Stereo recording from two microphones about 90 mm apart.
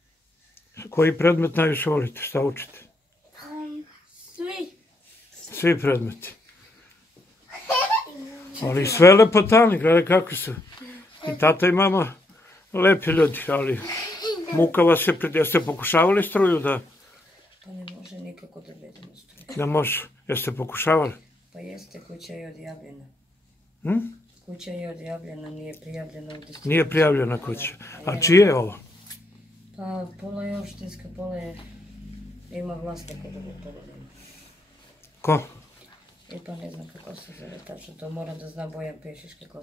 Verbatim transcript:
Koji predmet najviše volite? Šta učite? Svi. Svi predmeti. Ali sve lepotani, gledaj kako su. I tata i mama lepi ljudi, ali muka vas je pred... Jeste pokušavali struju da... Pa ne može nikako da vedemo struju. Da može. Jeste pokušavali? Pa jeste, kuća je odjavljena. Hm? Kuća je odjavljena, nije prijavljena. Nije prijavljena kuća. A čije je ovo? Pa pola je opštinska, pola je... Ima vlasnika da ga povedemo. Ko? E pa ne znam kako se zove tačno, to moram da zna Bojan Pešić kako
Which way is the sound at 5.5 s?
30° left (ahead or behind).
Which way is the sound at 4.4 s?
10° right (ahead or behind).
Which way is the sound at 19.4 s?
35° left (ahead or behind).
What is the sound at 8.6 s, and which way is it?
Speech, 30° left (ahead or behind).